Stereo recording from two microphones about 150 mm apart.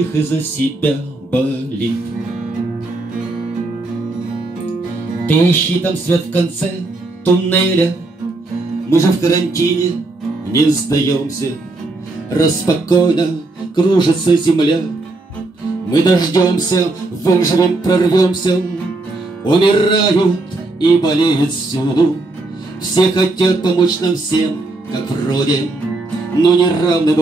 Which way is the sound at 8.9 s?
20° left (ahead or behind).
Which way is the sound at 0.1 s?
15° left (ahead or behind).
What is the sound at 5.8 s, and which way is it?
Speech, 15° left (ahead or behind).